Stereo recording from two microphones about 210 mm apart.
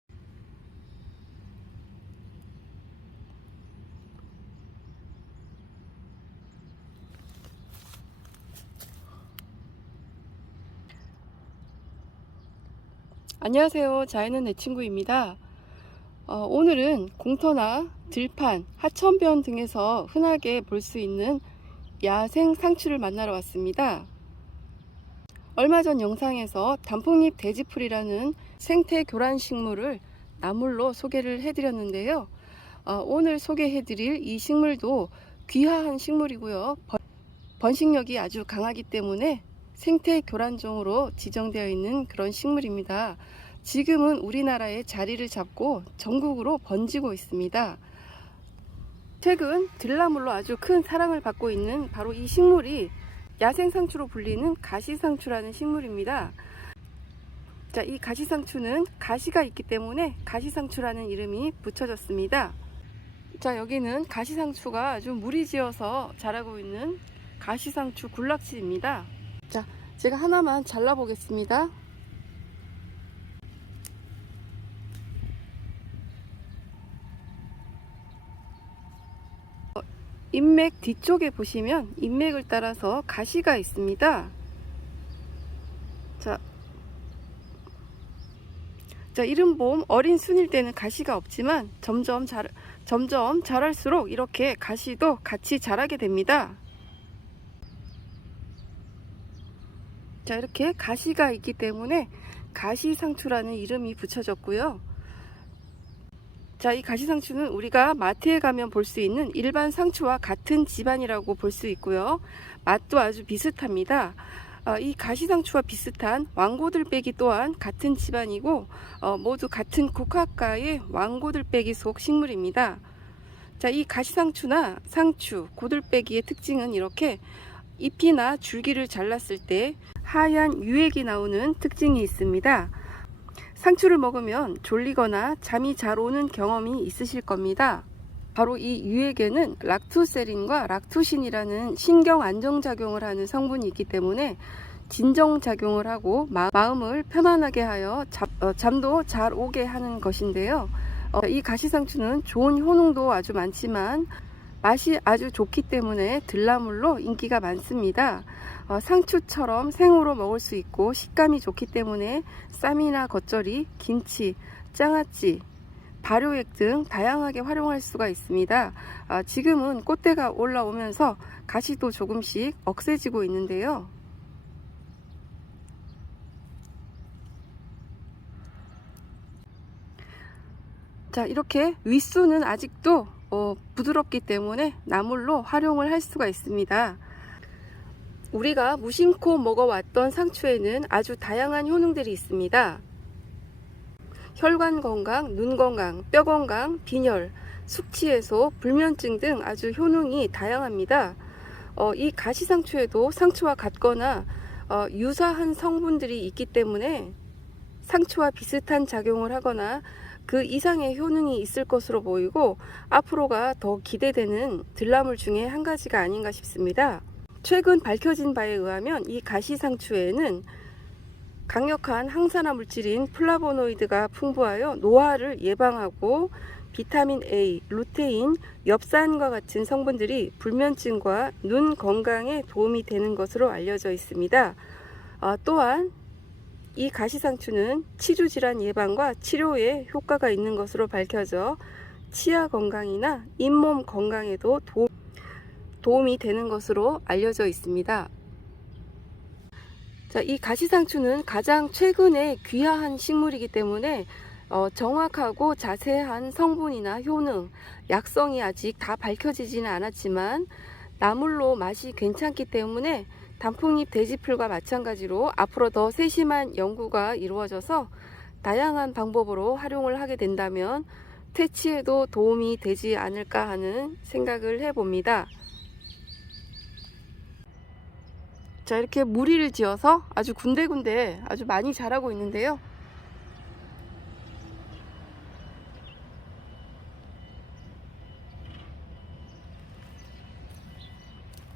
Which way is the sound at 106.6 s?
10° right (ahead or behind).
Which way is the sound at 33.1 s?
45° left (ahead or behind).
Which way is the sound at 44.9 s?
45° left (ahead or behind).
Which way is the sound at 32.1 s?
45° left (ahead or behind).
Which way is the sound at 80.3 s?
5° right (ahead or behind).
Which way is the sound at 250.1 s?
5° left (ahead or behind).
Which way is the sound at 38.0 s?
40° left (ahead or behind).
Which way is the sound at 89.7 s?
Centre (ahead or behind).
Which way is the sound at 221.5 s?
5° left (ahead or behind).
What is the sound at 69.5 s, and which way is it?
Speech, 15° right (ahead or behind).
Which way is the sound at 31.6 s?
45° left (ahead or behind).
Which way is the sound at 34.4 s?
45° left (ahead or behind).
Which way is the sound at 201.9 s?
5° left (ahead or behind).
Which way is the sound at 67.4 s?
Centre (ahead or behind).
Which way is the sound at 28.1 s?
35° left (ahead or behind).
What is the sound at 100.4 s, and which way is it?
Speech, 10° right (ahead or behind).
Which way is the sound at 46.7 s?
40° left (ahead or behind).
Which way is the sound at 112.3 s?
10° right (ahead or behind).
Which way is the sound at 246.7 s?
Centre (ahead or behind).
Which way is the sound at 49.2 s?
5° right (ahead or behind).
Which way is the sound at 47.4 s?
45° left (ahead or behind).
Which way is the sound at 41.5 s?
45° left (ahead or behind).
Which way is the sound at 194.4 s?
5° left (ahead or behind).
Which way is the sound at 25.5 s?
Centre (ahead or behind).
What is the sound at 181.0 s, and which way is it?
A woman's voice, 5° left (ahead or behind).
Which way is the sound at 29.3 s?
55° left (ahead or behind).